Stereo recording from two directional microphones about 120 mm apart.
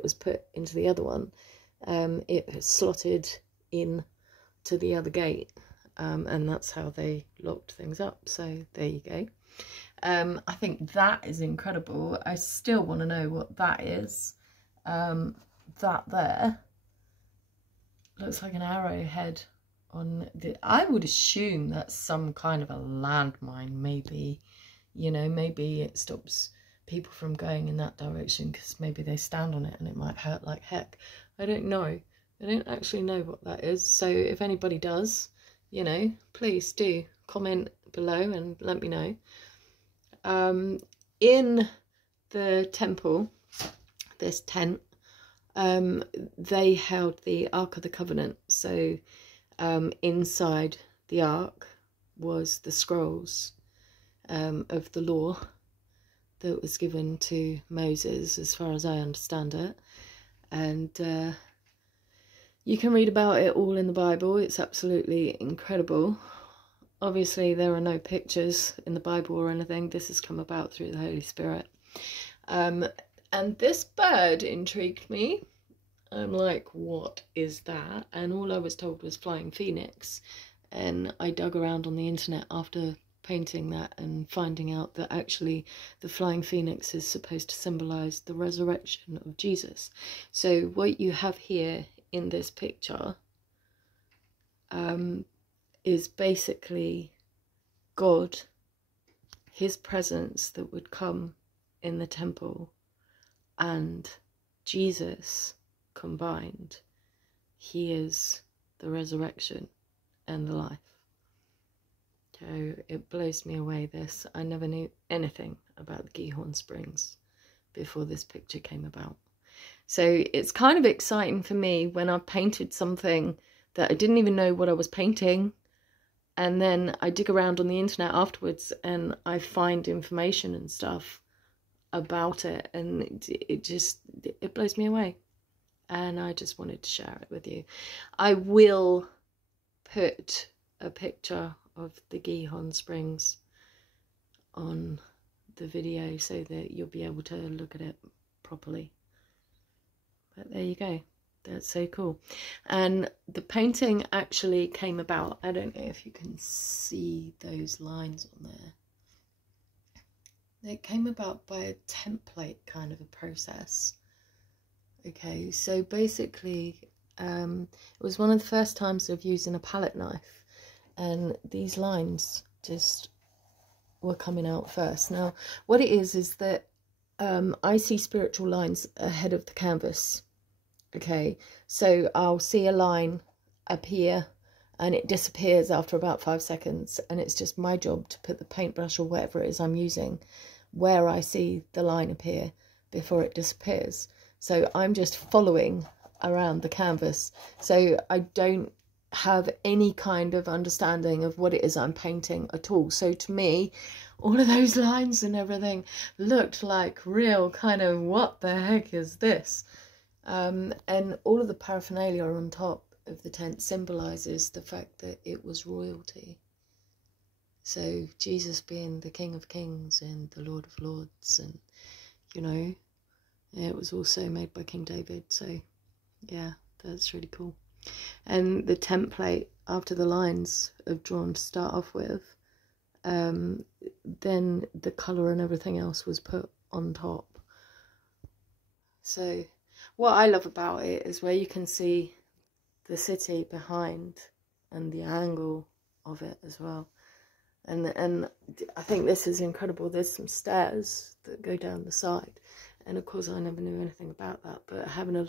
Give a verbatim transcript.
was put into the other one, um, it slotted in to the other gate, um, and that's how they locked things up. So there you go. Um, I think that is incredible. I still want to know what that is. Um, that there looks like an arrowhead on the, I would assume that's some kind of a landmine, maybe, you know, maybe it stops people from going in that direction because maybe they stand on it and it might hurt like heck. I don't know. I don't actually know what that is. So if anybody does, you know, please do comment below and let me know. Um, in the temple, this tent, um, they held the Ark of the Covenant. So um, inside the Ark was the scrolls um, of the law that was given to Moses, as far as I understand it. And uh, you can read about it all in the Bible. It's absolutely incredible. Obviously, there are no pictures in the Bible or anything. This has come about through the Holy Spirit. Um, and this bird intrigued me. I'm like, what is that? And all I was told was flying phoenix. And I dug around on the internet after painting that and finding out that actually the flying phoenix is supposed to symbolise the resurrection of Jesus. So what you have here in this picture um, is basically God, his presence that would come in the temple, and Jesus combined. He is the resurrection and the life. So it blows me away, this. I never knew anything about the Gihon Springs before this picture came about. So it's kind of exciting for me when I painted something that I didn't even know what I was painting, and then I dig around on the internet afterwards and I find information and stuff about it, and it, it just, it blows me away. And I just wanted to share it with you. I will put a picture of the Gihon Springs on the video so that you'll be able to look at it properly. But there you go. That's so cool. And the painting actually came about, I don't know if you can see those lines on there. It came about by a template kind of a process. Okay, so basically um, it was one of the first times of using a palette knife, and these lines just were coming out first. Now what it is is that um, I see spiritual lines ahead of the canvas. Okay, so I'll see a line appear and it disappears after about five seconds, and it's just my job to put the paintbrush or whatever it is I'm using where I see the line appear before it disappears. So I'm just following around the canvas. So I don't have any kind of understanding of what it is I'm painting at all. So to me, all of those lines and everything looked like real kind of, what the heck is this? Um, and all of the paraphernalia on top of the tent symbolises the fact that it was royalty. So Jesus being the King of Kings and the Lord of Lords, and, you know, it was also made by King David. So yeah, that's really cool. And the template after the lines are drawn to start off with, um, then the colour and everything else was put on top. So what I love about it is where you can see the city behind and the angle of it as well. And, and I think this is incredible. There's some stairs that go down the side. And of course I never knew anything about that, but having a look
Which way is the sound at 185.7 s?
40° right (ahead or behind).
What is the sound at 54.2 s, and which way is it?
Speech, 20° right (ahead or behind).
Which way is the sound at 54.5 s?
5° right (ahead or behind).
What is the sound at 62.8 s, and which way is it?
Speech, 30° right (ahead or behind).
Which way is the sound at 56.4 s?
20° right (ahead or behind).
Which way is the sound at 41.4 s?
30° right (ahead or behind).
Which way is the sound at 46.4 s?
30° right (ahead or behind).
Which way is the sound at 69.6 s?
25° right (ahead or behind).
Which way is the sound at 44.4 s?
30° right (ahead or behind).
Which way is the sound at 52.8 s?
35° right (ahead or behind).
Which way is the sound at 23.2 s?
25° right (ahead or behind).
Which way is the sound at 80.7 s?
30° right (ahead or behind).